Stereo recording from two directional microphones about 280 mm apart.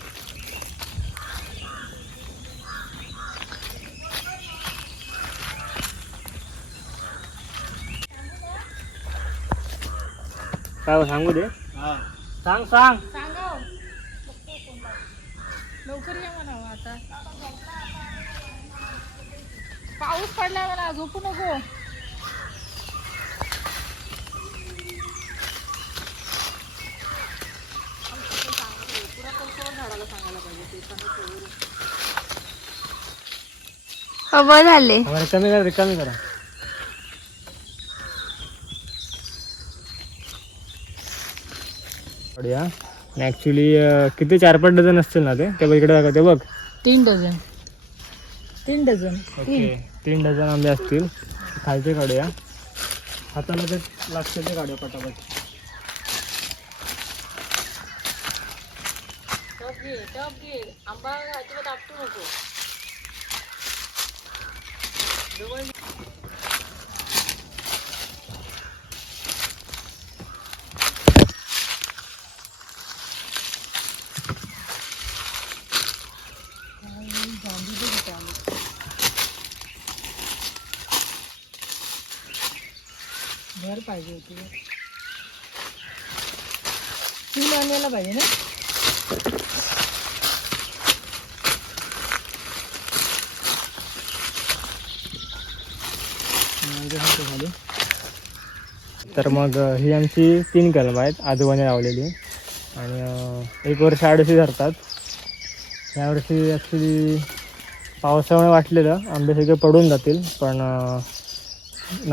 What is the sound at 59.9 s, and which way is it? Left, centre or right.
Speech, centre.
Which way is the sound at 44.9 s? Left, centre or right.
Centre.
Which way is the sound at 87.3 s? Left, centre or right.
Centre.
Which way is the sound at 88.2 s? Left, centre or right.
Centre.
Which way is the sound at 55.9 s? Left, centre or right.
Centre.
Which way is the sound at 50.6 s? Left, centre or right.
Centre.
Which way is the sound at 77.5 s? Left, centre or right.
Centre.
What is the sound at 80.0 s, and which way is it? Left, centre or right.
Crumpling, centre.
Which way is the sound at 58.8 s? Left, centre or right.
Centre.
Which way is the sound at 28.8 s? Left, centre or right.
Centre.